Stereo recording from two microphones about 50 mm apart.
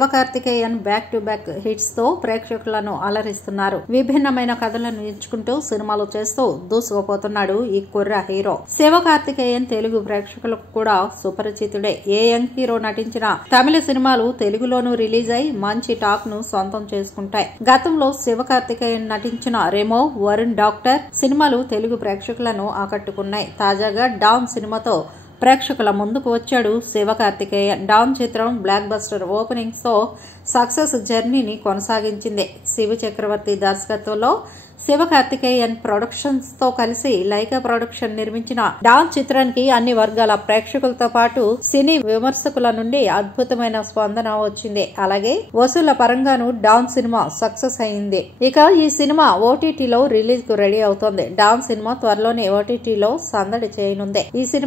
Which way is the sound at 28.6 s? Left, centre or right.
Left.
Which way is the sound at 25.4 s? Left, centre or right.
Left.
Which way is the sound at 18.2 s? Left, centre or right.
Left.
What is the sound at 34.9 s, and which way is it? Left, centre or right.
A woman's voice, left.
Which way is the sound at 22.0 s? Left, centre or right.
Left.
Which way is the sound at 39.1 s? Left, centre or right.
Left.